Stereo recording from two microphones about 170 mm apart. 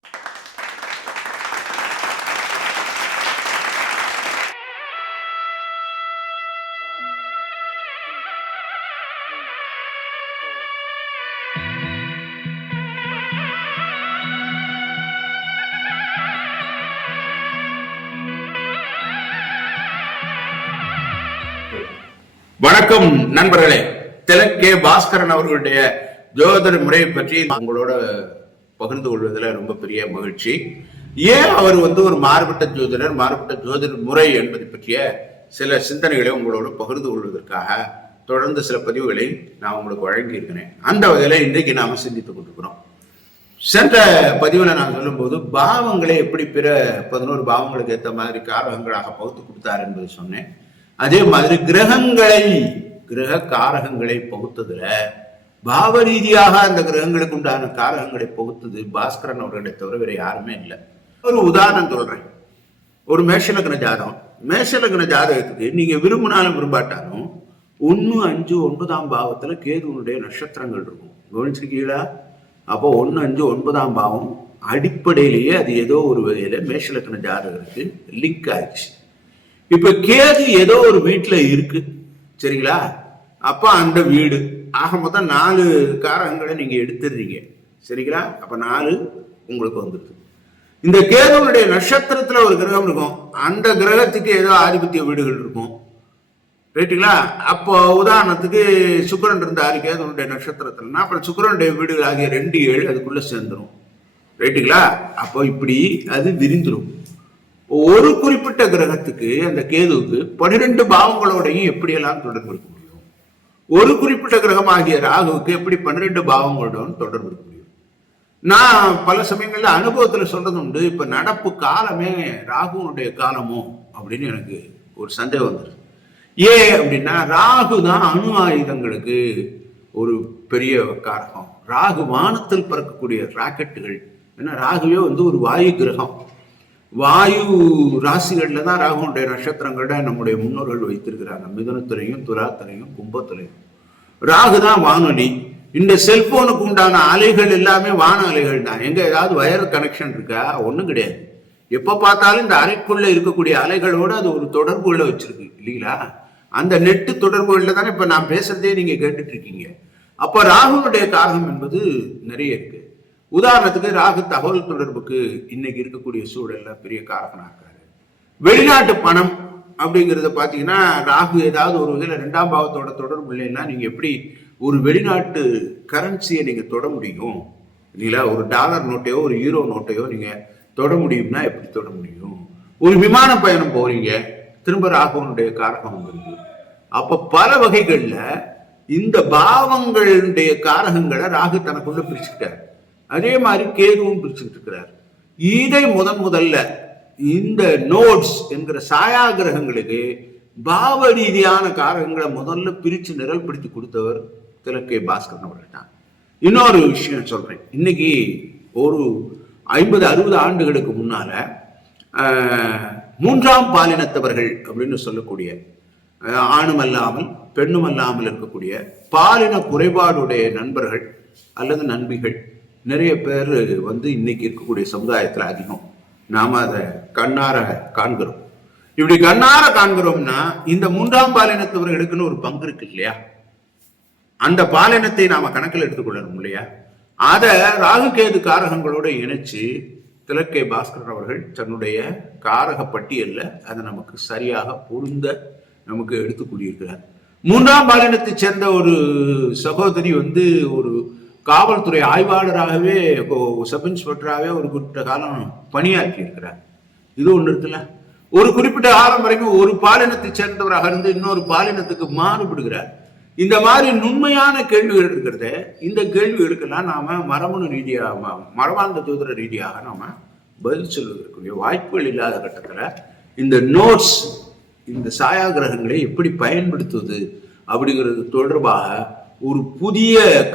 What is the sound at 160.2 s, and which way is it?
A man's voice, 10° left (ahead or behind).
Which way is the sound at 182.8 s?
10° left (ahead or behind).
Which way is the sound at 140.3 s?
10° left (ahead or behind).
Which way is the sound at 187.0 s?
5° left (ahead or behind).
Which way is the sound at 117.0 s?
10° left (ahead or behind).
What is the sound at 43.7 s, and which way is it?
A man's voice, 10° left (ahead or behind).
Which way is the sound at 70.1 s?
15° left (ahead or behind).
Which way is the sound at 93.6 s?
10° left (ahead or behind).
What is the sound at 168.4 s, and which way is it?
A man's voice, 10° left (ahead or behind).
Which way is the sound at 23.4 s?
10° left (ahead or behind).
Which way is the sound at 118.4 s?
10° left (ahead or behind).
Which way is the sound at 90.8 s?
15° left (ahead or behind).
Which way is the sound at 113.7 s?
10° left (ahead or behind).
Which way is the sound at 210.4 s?
10° left (ahead or behind).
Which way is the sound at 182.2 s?
5° left (ahead or behind).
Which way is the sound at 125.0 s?
5° left (ahead or behind).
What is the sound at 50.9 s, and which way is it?
A man's voice, 15° left (ahead or behind).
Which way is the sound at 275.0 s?
10° left (ahead or behind).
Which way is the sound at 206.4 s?
10° left (ahead or behind).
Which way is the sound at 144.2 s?
10° left (ahead or behind).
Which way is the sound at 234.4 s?
5° left (ahead or behind).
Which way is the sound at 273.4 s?
10° left (ahead or behind).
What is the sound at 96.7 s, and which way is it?
A man's voice, 10° left (ahead or behind).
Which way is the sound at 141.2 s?
10° left (ahead or behind).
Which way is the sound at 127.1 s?
10° left (ahead or behind).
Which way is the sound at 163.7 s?
10° left (ahead or behind).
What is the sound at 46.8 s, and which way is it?
A man's voice, 20° left (ahead or behind).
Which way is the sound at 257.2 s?
10° left (ahead or behind).